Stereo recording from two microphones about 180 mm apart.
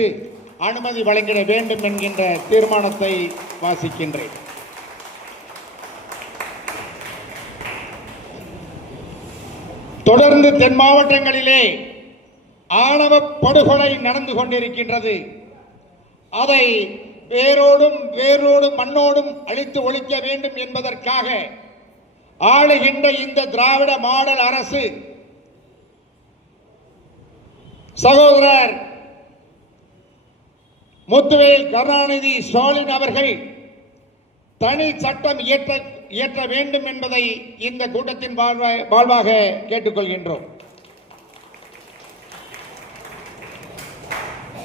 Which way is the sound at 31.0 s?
35° left (ahead or behind).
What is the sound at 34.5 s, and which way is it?
A man's voice, 35° left (ahead or behind).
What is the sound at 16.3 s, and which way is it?
A man's voice, 35° left (ahead or behind).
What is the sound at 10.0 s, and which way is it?
A man's voice, 40° left (ahead or behind).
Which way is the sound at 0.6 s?
40° left (ahead or behind).